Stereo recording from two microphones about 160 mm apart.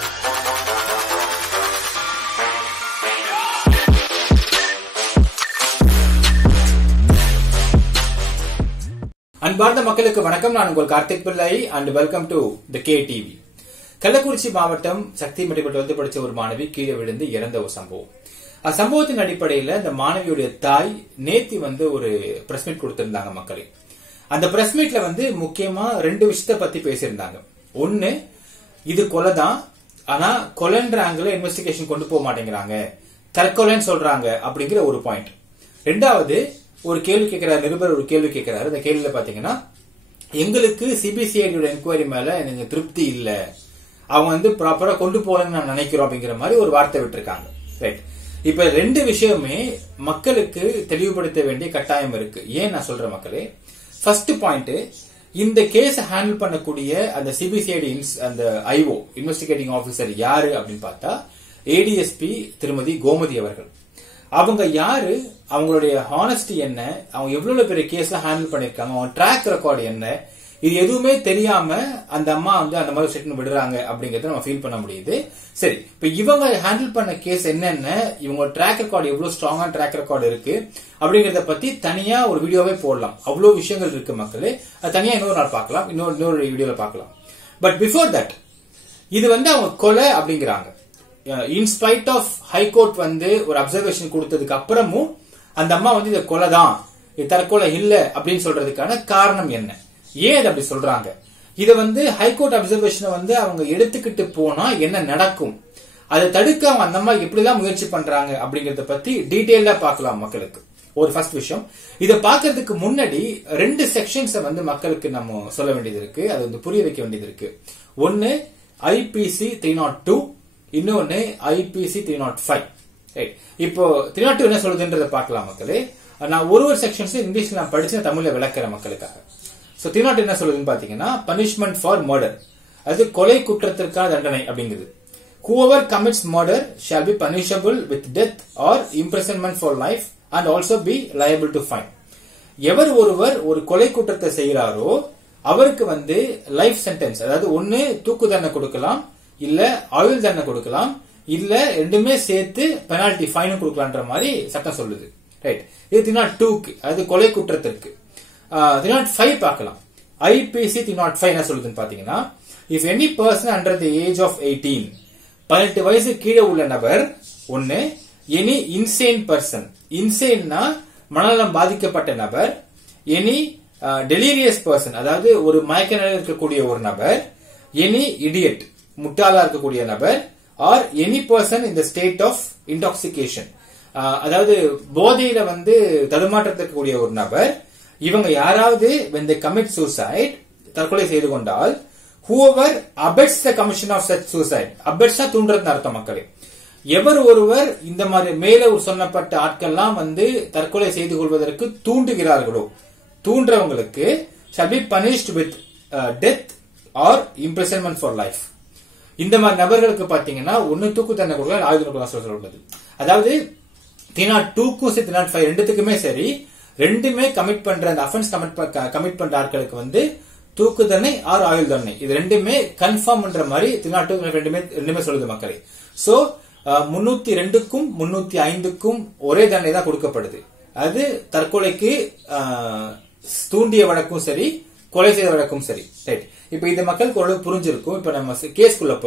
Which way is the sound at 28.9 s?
Centre (ahead or behind).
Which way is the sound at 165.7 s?
Centre (ahead or behind).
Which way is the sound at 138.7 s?
Centre (ahead or behind).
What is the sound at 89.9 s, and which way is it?
Speech, centre (ahead or behind).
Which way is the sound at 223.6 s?
Centre (ahead or behind).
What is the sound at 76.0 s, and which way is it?
Speech, centre (ahead or behind).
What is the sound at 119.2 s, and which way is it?
Speech, centre (ahead or behind).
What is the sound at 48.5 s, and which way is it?
Speech, centre (ahead or behind).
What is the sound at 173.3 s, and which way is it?
Speech, centre (ahead or behind).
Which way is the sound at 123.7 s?
Centre (ahead or behind).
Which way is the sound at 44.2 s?
Centre (ahead or behind).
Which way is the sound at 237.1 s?
Centre (ahead or behind).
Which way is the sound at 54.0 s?
Centre (ahead or behind).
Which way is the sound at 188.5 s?
Centre (ahead or behind).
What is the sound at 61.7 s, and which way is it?
Speech, centre (ahead or behind).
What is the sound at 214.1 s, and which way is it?
Speech, centre (ahead or behind).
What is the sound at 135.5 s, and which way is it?
Speech, centre (ahead or behind).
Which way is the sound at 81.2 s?
Centre (ahead or behind).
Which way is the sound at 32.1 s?
20° right (ahead or behind).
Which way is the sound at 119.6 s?
Centre (ahead or behind).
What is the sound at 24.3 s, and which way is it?
A man's voice, centre (ahead or behind).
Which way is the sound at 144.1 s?
Centre (ahead or behind).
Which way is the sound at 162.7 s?
5° right (ahead or behind).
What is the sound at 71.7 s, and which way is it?
Speech, centre (ahead or behind).